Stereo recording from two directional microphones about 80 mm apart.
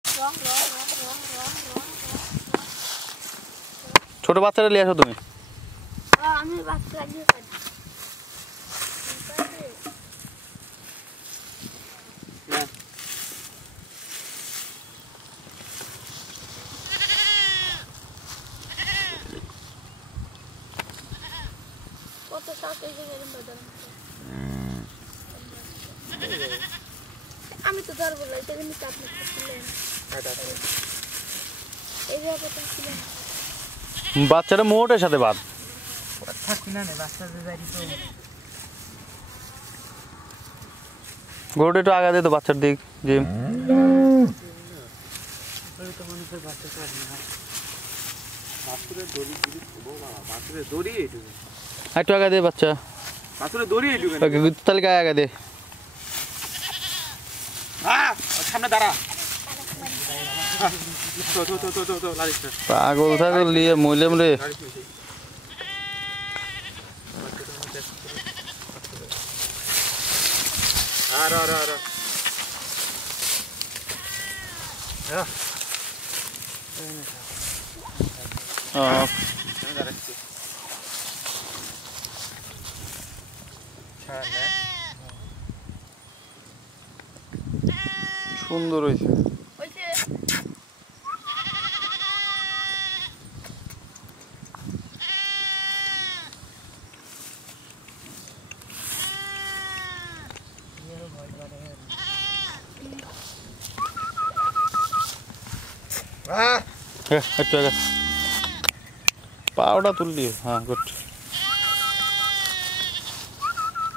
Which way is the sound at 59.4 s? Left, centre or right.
Centre.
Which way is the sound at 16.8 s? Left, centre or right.
Right.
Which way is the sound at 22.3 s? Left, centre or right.
Right.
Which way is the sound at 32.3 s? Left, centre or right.
Right.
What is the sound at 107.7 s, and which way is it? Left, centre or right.
Sheep, right.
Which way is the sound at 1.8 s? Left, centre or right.
Right.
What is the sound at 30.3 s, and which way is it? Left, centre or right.
Speech, right.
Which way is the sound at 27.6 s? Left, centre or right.
Right.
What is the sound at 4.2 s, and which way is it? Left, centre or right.
Speech, centre.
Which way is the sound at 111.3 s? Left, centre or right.
Right.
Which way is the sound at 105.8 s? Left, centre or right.
Centre.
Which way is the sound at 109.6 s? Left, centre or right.
Centre.